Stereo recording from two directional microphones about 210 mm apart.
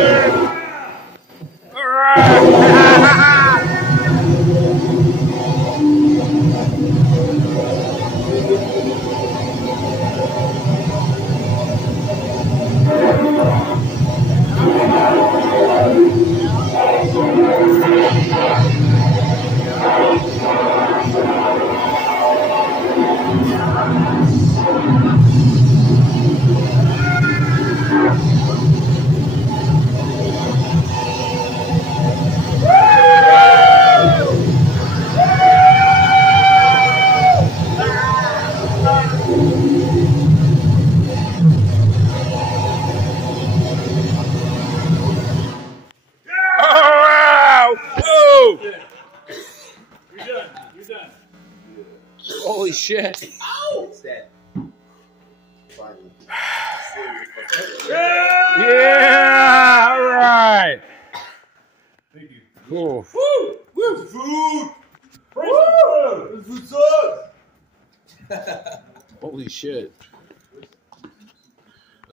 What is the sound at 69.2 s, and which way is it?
Speech, 5° right (ahead or behind).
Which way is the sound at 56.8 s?
15° right (ahead or behind).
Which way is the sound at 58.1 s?
10° right (ahead or behind).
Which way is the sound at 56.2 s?
Centre (ahead or behind).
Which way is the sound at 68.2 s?
50° left (ahead or behind).